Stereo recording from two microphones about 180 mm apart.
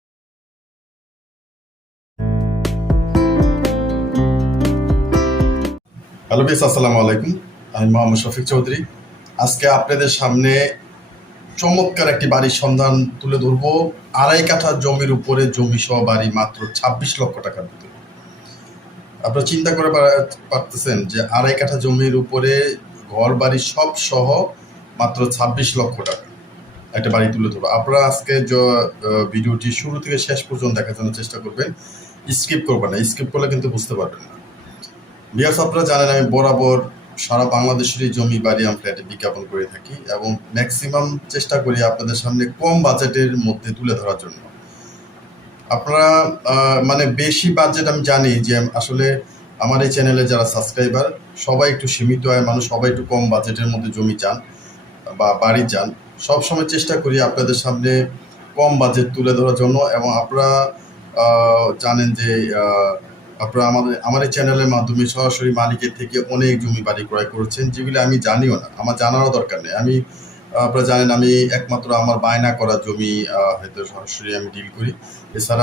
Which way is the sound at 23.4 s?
Centre (ahead or behind).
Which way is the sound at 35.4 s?
Centre (ahead or behind).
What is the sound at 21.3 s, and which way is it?
Speech, 5° right (ahead or behind).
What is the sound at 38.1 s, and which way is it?
Mantra, 5° right (ahead or behind).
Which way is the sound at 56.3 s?
Centre (ahead or behind).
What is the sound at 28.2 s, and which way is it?
Speech, 5° right (ahead or behind).